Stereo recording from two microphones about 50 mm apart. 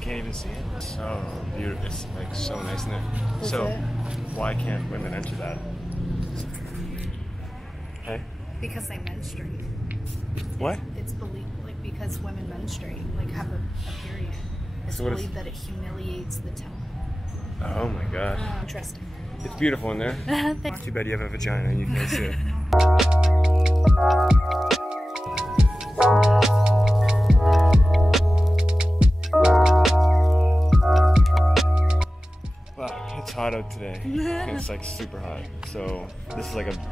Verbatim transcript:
Can't even see it. So beautiful. It's like so nice in there. Is so it? Why can't women enter that? Hey? Because they menstruate. What? It's believed like because women menstruate, like have a, a period. It's so believed that it humiliates the temple. Oh my god. Uh, interesting. It's beautiful in there. Too bad you have a vagina and you can't see it. Wow, it's hot out today. It's like super hot. So this is like a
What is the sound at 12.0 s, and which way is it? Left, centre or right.
Speech, centre.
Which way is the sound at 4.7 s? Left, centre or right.
Centre.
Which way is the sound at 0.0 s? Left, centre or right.
Centre.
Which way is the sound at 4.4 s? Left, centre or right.
Left.